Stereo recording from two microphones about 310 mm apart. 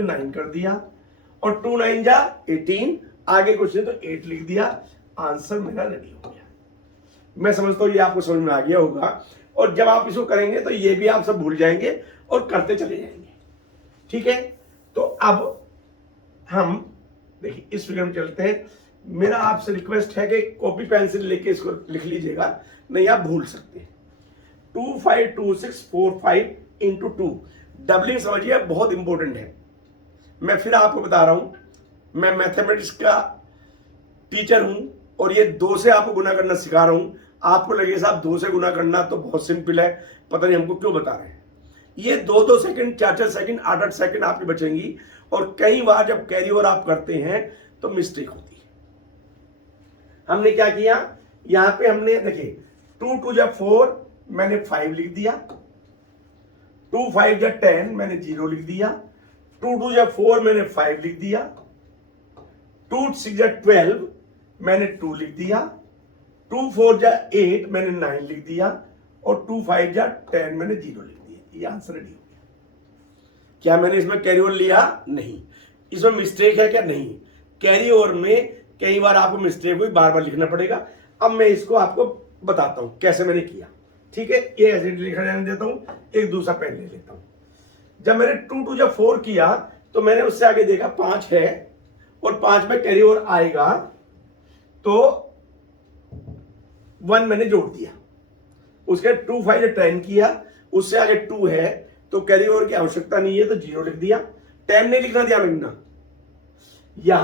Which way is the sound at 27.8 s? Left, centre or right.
Centre.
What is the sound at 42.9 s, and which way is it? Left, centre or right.
Speech, centre.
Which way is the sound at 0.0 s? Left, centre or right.
Centre.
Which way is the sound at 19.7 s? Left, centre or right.
Centre.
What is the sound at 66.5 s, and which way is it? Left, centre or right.
A man's voice, centre.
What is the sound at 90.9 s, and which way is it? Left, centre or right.
A man's voice, centre.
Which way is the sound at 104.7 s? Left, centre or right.
Centre.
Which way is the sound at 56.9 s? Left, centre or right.
Centre.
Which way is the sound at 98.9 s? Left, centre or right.
Centre.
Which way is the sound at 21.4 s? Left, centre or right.
Centre.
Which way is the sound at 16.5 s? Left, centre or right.
Centre.